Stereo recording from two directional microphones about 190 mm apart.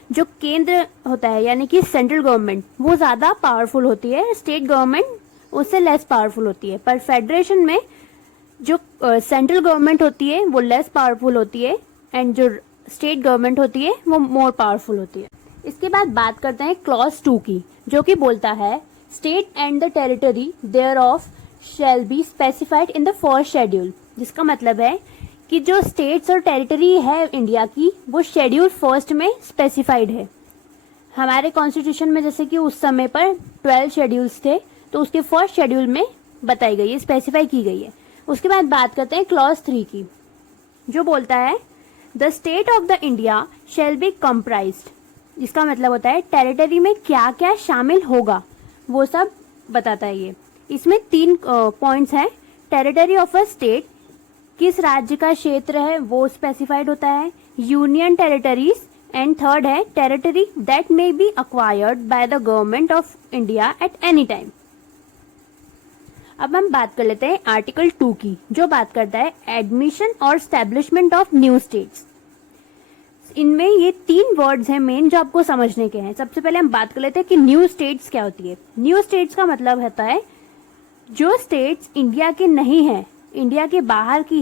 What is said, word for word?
जो केंद्र होता है यानी कि सेंट्रल गवर्नमेंट वो ज़्यादा पावरफुल होती है, स्टेट गवर्नमेंट उससे लेस पावरफुल होती है। पर फेडरेशन में जो सेंट्रल गवर्नमेंट होती है वो लेस पावरफुल होती है एंड जो स्टेट गवर्नमेंट होती है वो मोर पावरफुल होती है। इसके बाद बात करते हैं क्लॉज टू की, जो कि बोलता है state and the territory there of shall be specified in the first schedule. जिसका मतलब है कि जो स्टेट्स और टेरिटरी है इंडिया की वो शेड्यूल फर्स्ट में स्पेसिफाइड है। हमारे कॉन्स्टिट्यूशन में जैसे कि उस समय पर ट्वेल्व शेड्यूल्स थे तो उसके फर्स्ट शेड्यूल में बताई गई है, स्पेसिफाई की गई है। उसके बाद बात करते हैं क्लॉज थ्री की, जो बोलता है the state of the India shall be comprised. इसका मतलब होता है टेरिटरी में क्या क्या शामिल होगा वो सब बताता है ये। इसमें तीन पॉइंट्स हैं। टेरिटरी ऑफ अ स्टेट, किस राज्य का क्षेत्र है वो स्पेसिफाइड होता है। यूनियन टेरिटरीज एंड थर्ड है territory that may be acquired by the government of India at any time. अब हम बात कर लेते हैं आर्टिकल टू की, जो बात करता है एडमिशन और स्टैब्लिशमेंट ऑफ न्यू स्टेट्स। इनमें ये तीन वर्ड्स हैं मेन जो आपको समझने के हैं। सबसे पहले हम बात कर लेते हैं कि न्यू स्टेट्स क्या होती है। न्यू स्टेट्स का मतलब होता है जो स्टेट्स इंडिया के नहीं है, इंडिया के बाहर की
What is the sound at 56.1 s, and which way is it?
Speech, 40° left (ahead or behind).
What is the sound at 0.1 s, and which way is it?
A woman's voice, 40° left (ahead or behind).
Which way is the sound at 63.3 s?
40° left (ahead or behind).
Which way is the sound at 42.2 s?
40° left (ahead or behind).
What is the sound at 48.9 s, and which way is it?
Speech, 25° left (ahead or behind).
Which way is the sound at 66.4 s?
35° left (ahead or behind).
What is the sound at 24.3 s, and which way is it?
A woman's voice, 35° left (ahead or behind).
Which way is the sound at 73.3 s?
40° left (ahead or behind).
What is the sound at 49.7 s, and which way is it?
Speech, 35° left (ahead or behind).